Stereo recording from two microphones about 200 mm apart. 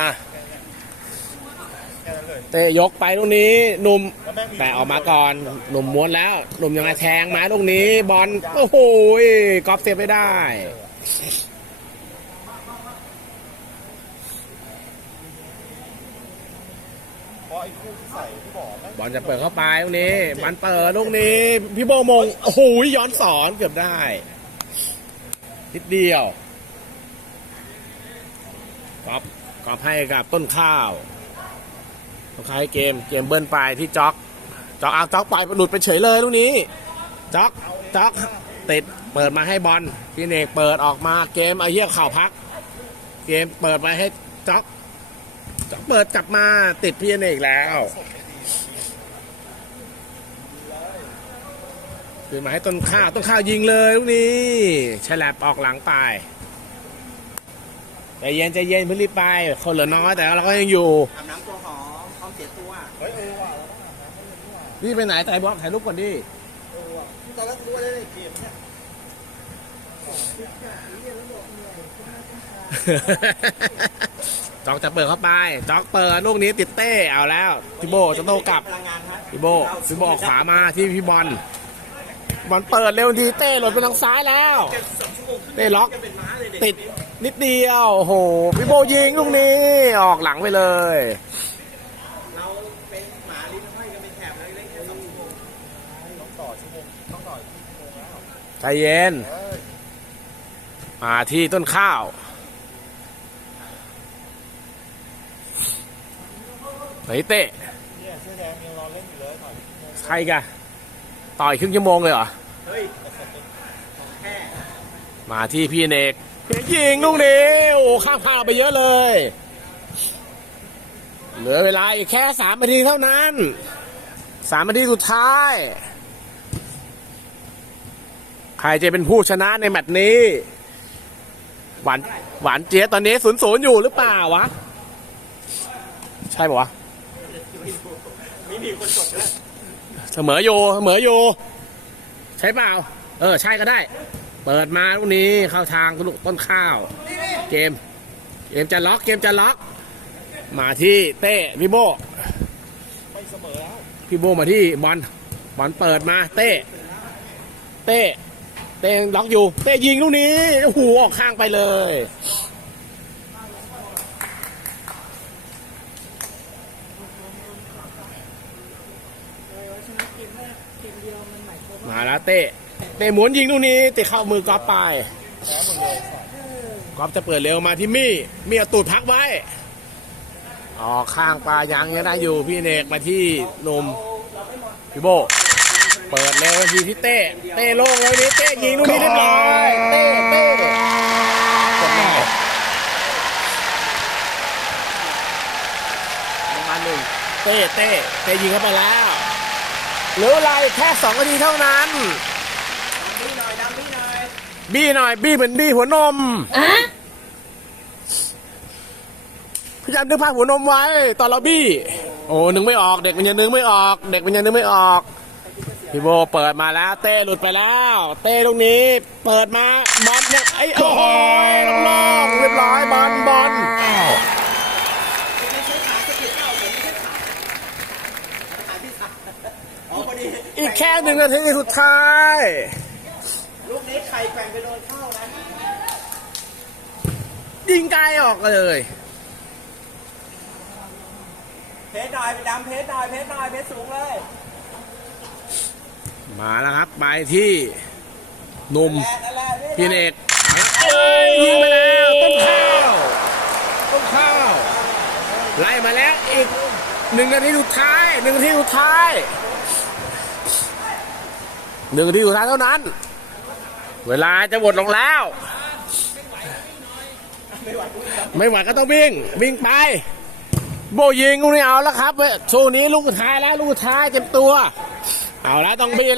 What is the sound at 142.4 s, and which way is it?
Speech, 50° right (ahead or behind).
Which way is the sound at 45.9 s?
50° left (ahead or behind).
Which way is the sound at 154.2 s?
55° right (ahead or behind).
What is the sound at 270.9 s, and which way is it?
Speech, centre (ahead or behind).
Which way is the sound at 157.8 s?
35° right (ahead or behind).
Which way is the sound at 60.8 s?
20° left (ahead or behind).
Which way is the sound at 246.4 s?
65° left (ahead or behind).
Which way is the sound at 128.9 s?
10° right (ahead or behind).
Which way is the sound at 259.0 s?
10° left (ahead or behind).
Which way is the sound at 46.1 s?
50° left (ahead or behind).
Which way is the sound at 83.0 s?
15° right (ahead or behind).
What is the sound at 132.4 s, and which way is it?
Speech, centre (ahead or behind).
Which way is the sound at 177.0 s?
35° left (ahead or behind).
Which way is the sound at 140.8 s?
35° right (ahead or behind).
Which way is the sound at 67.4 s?
55° left (ahead or behind).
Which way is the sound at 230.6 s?
20° left (ahead or behind).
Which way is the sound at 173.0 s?
40° right (ahead or behind).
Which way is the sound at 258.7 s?
20° left (ahead or behind).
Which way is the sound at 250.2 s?
Centre (ahead or behind).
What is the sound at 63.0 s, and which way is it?
Speech, 55° left (ahead or behind).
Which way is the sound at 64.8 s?
60° left (ahead or behind).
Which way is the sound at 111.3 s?
10° right (ahead or behind).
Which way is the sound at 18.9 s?
55° right (ahead or behind).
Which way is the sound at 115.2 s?
Centre (ahead or behind).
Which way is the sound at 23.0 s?
40° right (ahead or behind).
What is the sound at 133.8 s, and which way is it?
Speech, 25° left (ahead or behind).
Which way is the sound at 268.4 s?
50° left (ahead or behind).